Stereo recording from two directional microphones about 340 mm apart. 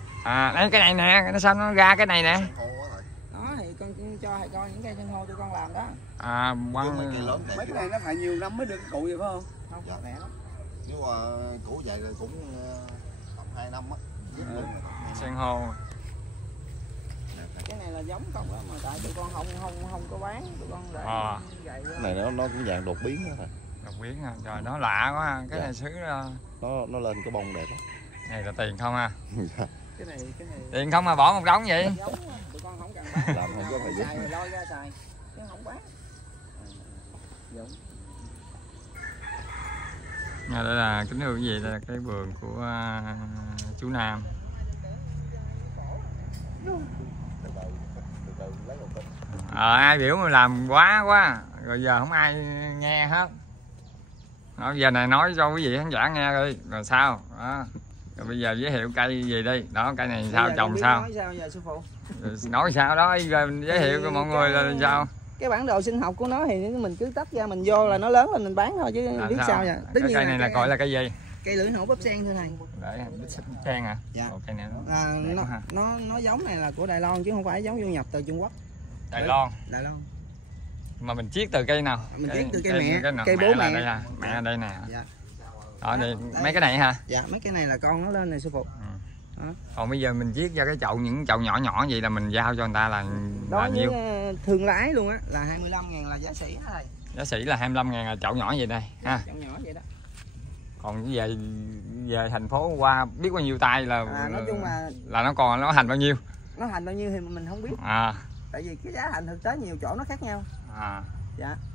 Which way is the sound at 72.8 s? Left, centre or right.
Centre.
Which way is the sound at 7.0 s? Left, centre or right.
Centre.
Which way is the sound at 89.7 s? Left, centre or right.
Centre.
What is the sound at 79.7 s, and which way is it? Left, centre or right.
Speech, right.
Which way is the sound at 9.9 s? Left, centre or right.
Centre.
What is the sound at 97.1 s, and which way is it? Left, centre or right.
Speech, centre.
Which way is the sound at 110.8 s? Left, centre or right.
Centre.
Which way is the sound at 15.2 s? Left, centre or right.
Centre.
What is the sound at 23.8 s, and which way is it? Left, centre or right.
Speech, centre.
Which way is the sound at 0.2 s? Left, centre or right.
Centre.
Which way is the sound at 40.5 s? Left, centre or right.
Centre.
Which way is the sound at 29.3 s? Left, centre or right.
Right.